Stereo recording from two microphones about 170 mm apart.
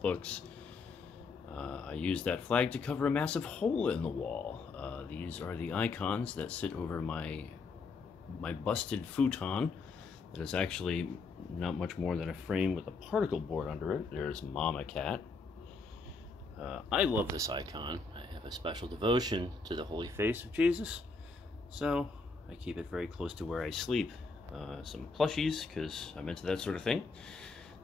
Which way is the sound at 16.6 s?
5° right (ahead or behind).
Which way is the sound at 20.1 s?
10° right (ahead or behind).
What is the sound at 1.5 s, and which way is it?
Speech, 5° left (ahead or behind).